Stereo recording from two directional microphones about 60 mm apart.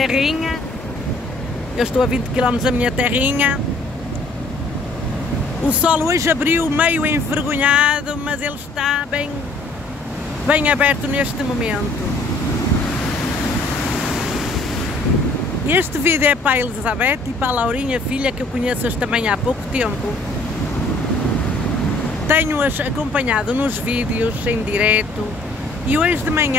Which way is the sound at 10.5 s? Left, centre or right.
Right.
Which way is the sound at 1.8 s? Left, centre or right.
Centre.